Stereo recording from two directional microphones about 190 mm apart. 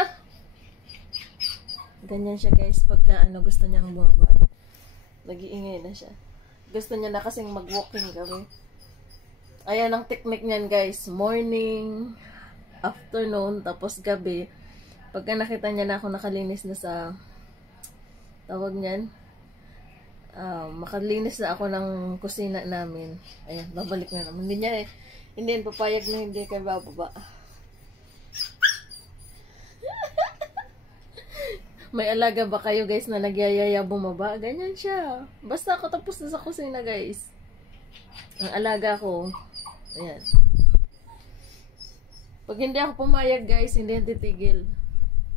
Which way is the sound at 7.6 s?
10° right (ahead or behind).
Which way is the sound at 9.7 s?
25° right (ahead or behind).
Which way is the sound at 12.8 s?
20° right (ahead or behind).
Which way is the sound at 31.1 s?
20° right (ahead or behind).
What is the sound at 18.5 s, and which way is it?
Speech, 20° right (ahead or behind).